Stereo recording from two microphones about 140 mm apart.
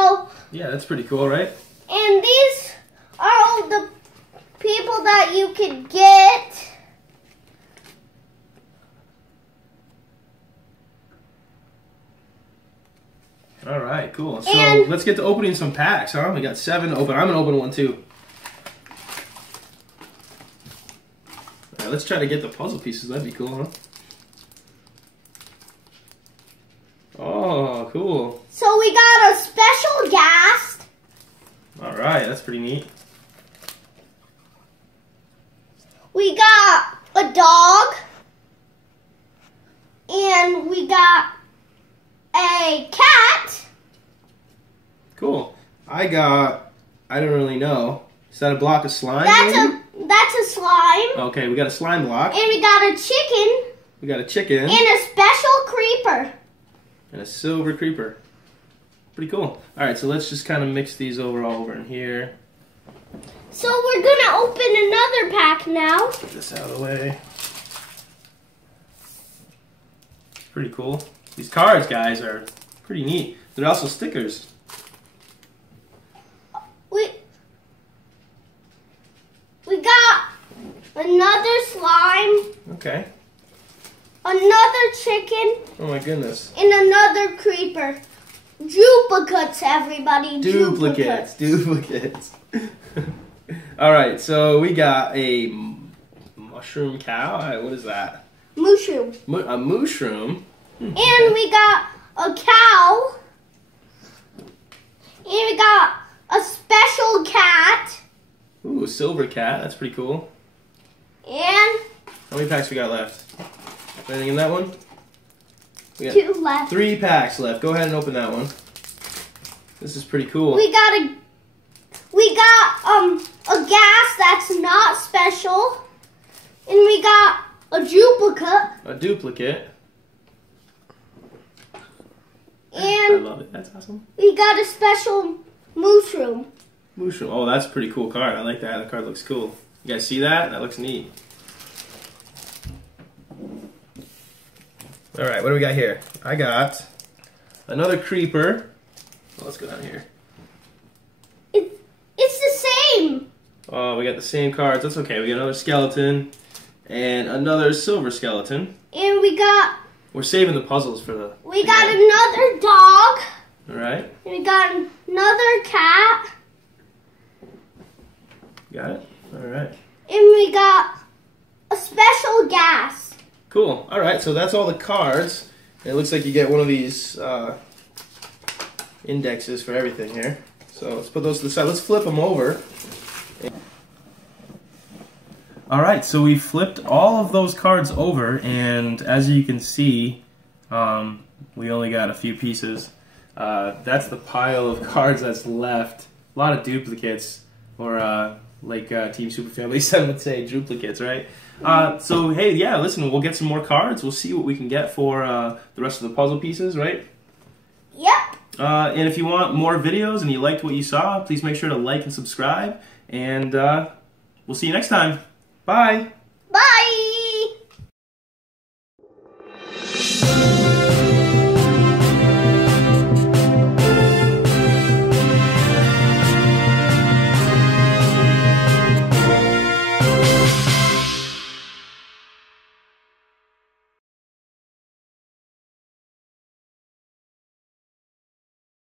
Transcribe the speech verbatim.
Yeah, that's pretty cool, right? And these are all the people that you could get. All right, cool. So and let's get to opening some packs, huh? We got seven to open. I'm going to open one, too. All right, let's try to get the puzzle pieces. That'd be cool, huh? Oh, cool. So we got a special Ghast. All right, that's pretty neat. We got a dog. And we got a cat. Cool. I got, I don't really know. Is that a block of slime? That's maybe? a that's a slime. Okay, we got a slime block. And we got a chicken. We got a chicken. And a special creeper. And a silver creeper. Pretty cool. Alright, so let's just kind of mix these over all over in here. So we're going to open another pack now. Get this out of the way. Pretty cool. These cards, guys, are pretty neat. They're also stickers. We, we got another slime. Okay. Another chicken. Oh my goodness. And another creeper. Duplicates, everybody. Duplicates. Duplicates. Alright, so we got a mushroom cow. What is that? Mushroom. Mo a mushroom. And okay. We got a cow. And we got a special cat. Ooh, a silver cat. That's pretty cool. And how many packs we got left? Anything in that one? We got two left. Three packs left. Go ahead and open that one. This is pretty cool. We got a we got um a Ghast that's not special. And we got a duplicate. A duplicate. And I love it. That's awesome. We got a special mushroom. Mushroom. Oh, that's a pretty cool card. I like that. The card looks cool. You guys see that? That looks neat. All right, what do we got here? I got another creeper. Well, let's go down here. It, it's the same. Oh, we got the same cards. That's okay. We got another skeleton and another silver skeleton. And we got... We're saving the puzzles for the... We got game. Another dog. All right. And we got another cat. Got it? All right. And we got a special Ghast. Cool. All right, so that's all the cards. It looks like you get one of these uh, indexes for everything here. So let's put those to the side. Let's flip them over. All right, so we flipped all of those cards over, and as you can see, um, we only got a few pieces. Uh, that's the pile of cards that's left. A lot of duplicates, or uh, like uh, Team Super Family Seven would say, duplicates, right? Uh, so hey, yeah, listen, we'll get some more cards. We'll see what we can get for uh, the rest of the puzzle pieces, right? Yep. Uh, and if you want more videos and you liked what you saw, please make sure to like and subscribe. And uh, we'll see you next time. Bye.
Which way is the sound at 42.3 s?
5° right (ahead or behind).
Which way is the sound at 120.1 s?
10° left (ahead or behind).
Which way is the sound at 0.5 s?
15° left (ahead or behind).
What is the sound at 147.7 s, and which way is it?
Speech, 10° left (ahead or behind).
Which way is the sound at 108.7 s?
5° left (ahead or behind).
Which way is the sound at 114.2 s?
Centre (ahead or behind).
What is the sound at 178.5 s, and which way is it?
Speech, 15° left (ahead or behind).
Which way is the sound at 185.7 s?
25° left (ahead or behind).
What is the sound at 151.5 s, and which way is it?
Whimper, centre (ahead or behind).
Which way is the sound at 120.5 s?
5° right (ahead or behind).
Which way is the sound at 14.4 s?
5° right (ahead or behind).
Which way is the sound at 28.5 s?
10° right (ahead or behind).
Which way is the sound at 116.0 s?
5° left (ahead or behind).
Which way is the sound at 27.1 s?
5° left (ahead or behind).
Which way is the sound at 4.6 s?
10° right (ahead or behind).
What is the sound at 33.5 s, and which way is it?
Crumpling, centre (ahead or behind).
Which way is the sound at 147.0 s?
15° right (ahead or behind).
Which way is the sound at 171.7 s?
5° right (ahead or behind).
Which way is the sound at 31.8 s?
15° left (ahead or behind).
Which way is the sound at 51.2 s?
10° left (ahead or behind).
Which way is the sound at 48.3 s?
5° left (ahead or behind).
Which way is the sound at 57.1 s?
10° left (ahead or behind).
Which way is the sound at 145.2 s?
10° left (ahead or behind).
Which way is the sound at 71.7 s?
5° left (ahead or behind).